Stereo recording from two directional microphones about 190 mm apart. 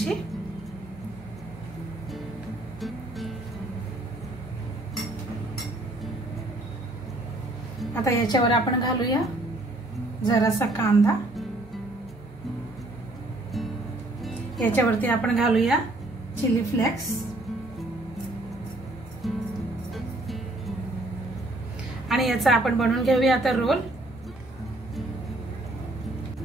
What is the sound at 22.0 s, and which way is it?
A woman's voice, centre (ahead or behind).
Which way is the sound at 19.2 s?
Centre (ahead or behind).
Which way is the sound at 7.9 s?
15° left (ahead or behind).